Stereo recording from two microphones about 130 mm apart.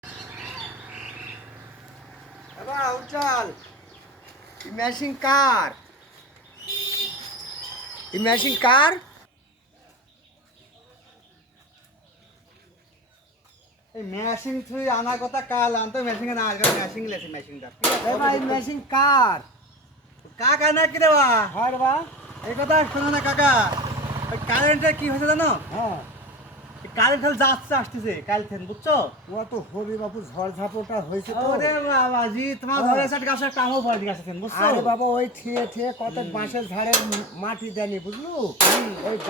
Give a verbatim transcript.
उचल machine car machine car machine তুই আনার কথা কাল আনতো মেশিন না আজকে মেশিন লেছি মেশিনটা এ ভাই মেশিন কার কাকা না কি দেবা হ্যাঁ বাবা এই কথা শোনো না কাকা ওই কারেন্টের কি হয়েছে জানো হ্যাঁ কারেন্ট ফেল যাচ্ছে আসতেছে কাল থেকে বুঝছো ও তো হরি বাবু ঝড় ঝাপটা হয়েছে তো ওরে বাবা জি তোমার ঘরে সাইড গাছের কামও ফল গেছে বুঝছো আরে বাবা ওই ঠিয়ে ঠিয়ে কত বাঁশের ঝাড়ের মাটি দেনি বুঝলো ওই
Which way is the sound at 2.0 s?
Centre (ahead or behind).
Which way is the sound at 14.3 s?
20° left (ahead or behind).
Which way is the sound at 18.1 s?
30° left (ahead or behind).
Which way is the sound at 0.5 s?
10° right (ahead or behind).